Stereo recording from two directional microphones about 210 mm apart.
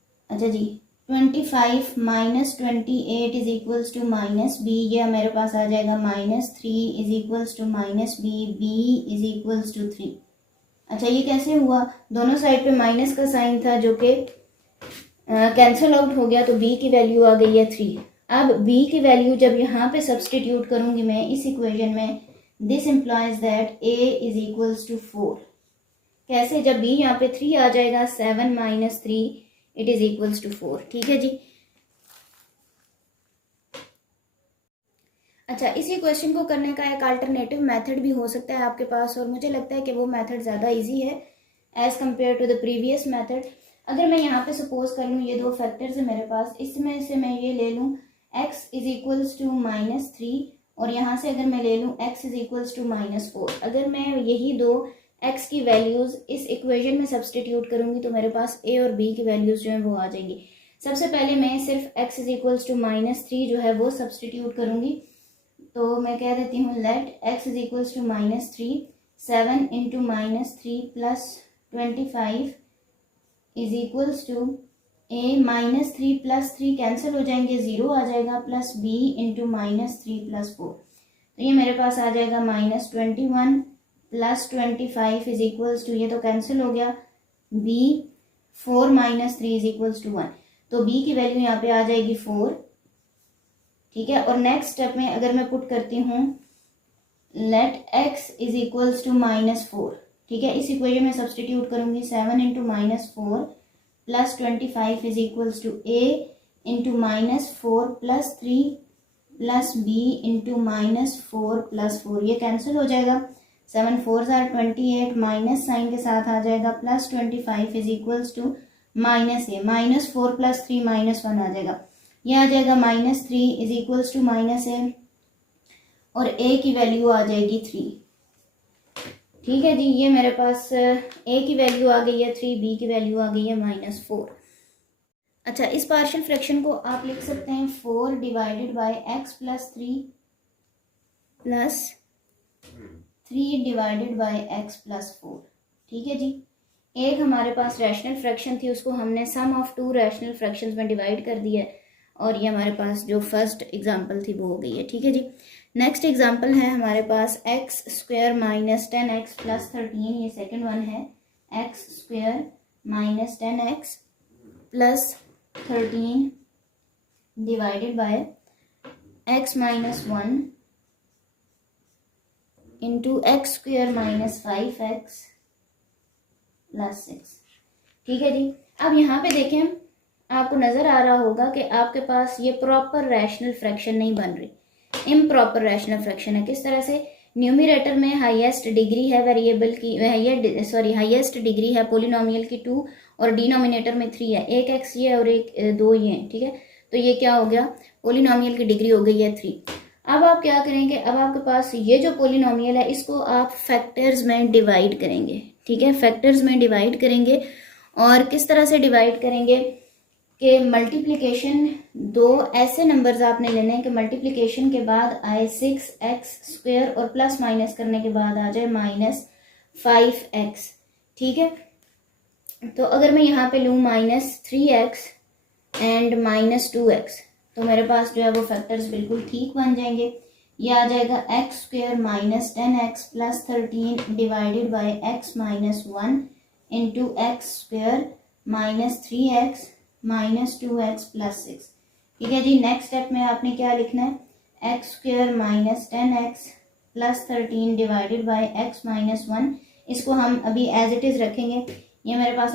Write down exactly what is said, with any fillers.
अच्छा जी, twenty five minus twenty eight is equals to minus B, ये मेरे पास आ जाएगा minus three is equals to minus B, B is equals to three. अच्छा ये कैसे हुआ, दोनों साइड पे माइनस का साइन था जो कि कैंसिल आउट हो गया, तो b की वैल्यू आ गई है थ्री। अब b की वैल्यू जब यहाँ पे सब्सटीट्यूट करूंगी मैं इस इक्वेशन में, this implies that a is equals to four. कैसे, जब b यहाँ पे थ्री आ जाएगा, seven minus three it is equals to four. ठीक है जी। अच्छा, इसी क्वेश्चन को करने का एक अल्टरनेटिव मेथड भी हो सकता है आपके पास, और मुझे लगता है कि वो मेथड ज़्यादा इजी है as compare to the previous method. अगर मैं यहाँ पे सपोज कर लूँ ये दो फैक्टर्स है मेरे पास, इसमें से मैं ये ले लूँ x is equals to minus three, और यहाँ से अगर मैं ले लूँ x is equals to minus four. अगर मैं यही दो x की वैल्यूज़ इस इक्वेशन में सब्सटीट्यूट करूँगी तो मेरे पास a और b की वैल्यूज़ जो है वो आ जाएंगी। सबसे पहले मैं सिर्फ x is equals to minus three जो है वो सब्सटीट्यूट करूँगी, तो मैं कह देती हूँ late x is equals to minus three, seven into minus three plus twenty five is equals to a minus three plus three cancel हो जाएंगे, जीरो आ जाएगा, plus b into minus three plus four. तो ये मेरे पास आ जाएगा minus twenty one plus twenty five is equals to, ये तो cancel हो गया, b four minus three is equals to one. तो b की वैल्यू यहाँ पे आ जाएगी फोर। ठीक है, और नेक्स्ट स्टेप में अगर मैं पुट करती हूँ late x is equals to minus four. ठीक है, इस इक्वेशन में सब्सटीट्यूट करूंगी, seven into minus four plus twenty five is equals to a into minus four plus three plus b into minus four plus four, ये cancel हो जाएगा, seven four jar twenty eight, minus sign के साथ आ जाएगा, plus twenty five is equals to minus A, minus four plus three minus one आ जाएगा, ये आ जाएगा minus three is equals to minus ए, और a की वैल्यू आ जाएगी थ्री। ठीक है जी, ये मेरे पास a की वैल्यू आ गई है थ्री, b की वैल्यू आ गई है माइनस फोर। अच्छा, इस पार्शियल फ्रैक्शन को आप लिख सकते हैं four divided by x plus three plus three divided by x plus four. ठीक है जी, एक हमारे पास रैशनल फ्रैक्शन थी, उसको हमने सम ऑफ टू रैशनल फ्रैक्शंस में डिवाइड कर दिया है, और ये हमारे पास जो फर्स्ट एग्जांपल थी वो हो गई है। ठीक है जी, नेक्स्ट एग्जांपल है हमारे पास x square minus ten x plus thirteen, ये सेकंड वन है, x square minus ten x plus thirteen divided by x minus one into x square minus five x plus six. ठीक है जी, अब यहाँ पे देखें, आपको नज़र आ रहा होगा कि आपके पास ये प्रॉपर रैशनल फ्रैक्शन नहीं बन रही, इम्प्रॉपर रैशनल फ्रैक्शन है। किस तरह से, न्यूमरेटर में हाईएस्ट डिग्री है वेरिएबल की, सॉरी हाईएस्ट डिग्री है पॉलिनोमियल की टू, और डिनोमिनेटर में थ्री है, एक एक्स ये और एक दो ये है। ठीक है, तो ये क्या हो गया, पॉलिनोमियल की डिग्री हो गई है थ्री। अब आप क्या करेंगे, अब आपके पास ये जो पॉलिनोमियल है इसको आप फैक्टर्स में डिवाइड करेंगे। ठीक है, फैक्टर्स में डिवाइड करेंगे, और किस तरह से डिवाइड करेंगे कि मल्टीप्लिकेशन, दो ऐसे नंबर्स आपने लेने हैं कि मल्टीप्लिकेशन के बाद आए सिक्स एक्स स्क्वायर और प्लस माइनस करने के बाद आ जाए माइनस फाइव एक्स। ठीक है, तो अगर मैं यहाँ पे लूँ minus three x and minus two x, तो मेरे पास जो है वो फैक्टर्स बिल्कुल ठीक बन जाएंगे। ये आ जाएगा x square minus ten x plus thirteen divided by x minus one into x square minus three x minus two x plus six. ठीक है जी, नेक्स्ट स्टेप में आपने क्या लिखना है, x square minus ten x plus thirteen divided by x minus one, इसको हम अभी एज इट इज रखेंगे। ये मेरे पास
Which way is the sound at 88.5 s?
35° left (ahead or behind).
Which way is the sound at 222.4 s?
45° left (ahead or behind).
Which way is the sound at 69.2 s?
35° left (ahead or behind).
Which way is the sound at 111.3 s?
20° left (ahead or behind).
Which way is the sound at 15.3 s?
35° left (ahead or behind).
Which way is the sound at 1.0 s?
25° left (ahead or behind).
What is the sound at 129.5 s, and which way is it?
Child singing, 40° left (ahead or behind).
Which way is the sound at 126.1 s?
25° left (ahead or behind).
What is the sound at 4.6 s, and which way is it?
A woman's voice, 25° left (ahead or behind).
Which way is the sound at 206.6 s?
55° left (ahead or behind).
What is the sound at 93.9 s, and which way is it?
A woman's voice, 35° left (ahead or behind).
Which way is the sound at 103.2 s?
30° left (ahead or behind).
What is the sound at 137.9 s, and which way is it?
A woman's voice, 25° left (ahead or behind).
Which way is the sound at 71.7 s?
35° left (ahead or behind).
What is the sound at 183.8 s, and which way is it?
A woman's voice, 45° left (ahead or behind).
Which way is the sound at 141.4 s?
55° left (ahead or behind).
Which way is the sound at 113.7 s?
35° left (ahead or behind).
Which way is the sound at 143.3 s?
25° left (ahead or behind).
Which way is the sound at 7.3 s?
25° left (ahead or behind).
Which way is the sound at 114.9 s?
35° left (ahead or behind).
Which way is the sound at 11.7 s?
35° left (ahead or behind).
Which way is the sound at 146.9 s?
40° left (ahead or behind).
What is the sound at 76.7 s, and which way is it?
A woman's voice, 30° left (ahead or behind).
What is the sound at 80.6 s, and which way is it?
A woman's voice, 30° left (ahead or behind).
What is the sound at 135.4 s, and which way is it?
Child singing, 55° left (ahead or behind).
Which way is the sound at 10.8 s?
20° left (ahead or behind).